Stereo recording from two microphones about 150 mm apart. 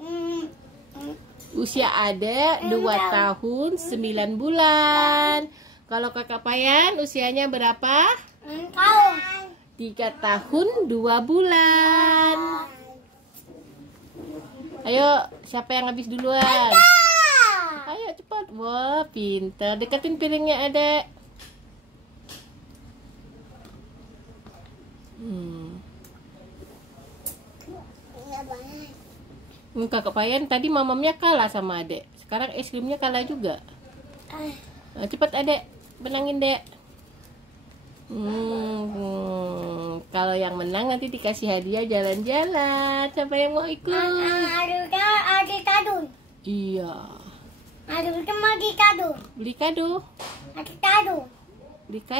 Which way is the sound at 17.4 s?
10° left (ahead or behind).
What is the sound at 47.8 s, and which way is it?
Speech, 10° left (ahead or behind).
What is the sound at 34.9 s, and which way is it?
A woman's voice, 35° right (ahead or behind).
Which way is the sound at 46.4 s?
35° right (ahead or behind).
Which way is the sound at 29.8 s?
40° right (ahead or behind).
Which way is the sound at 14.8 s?
35° right (ahead or behind).